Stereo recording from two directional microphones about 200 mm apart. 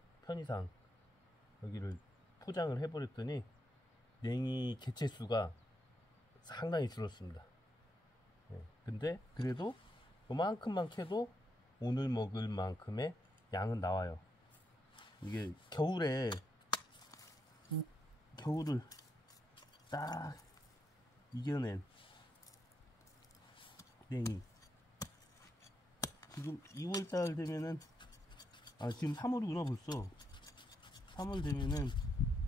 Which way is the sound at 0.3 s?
20° left (ahead or behind).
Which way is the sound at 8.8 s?
20° left (ahead or behind).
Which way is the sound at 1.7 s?
20° left (ahead or behind).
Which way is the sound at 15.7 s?
20° left (ahead or behind).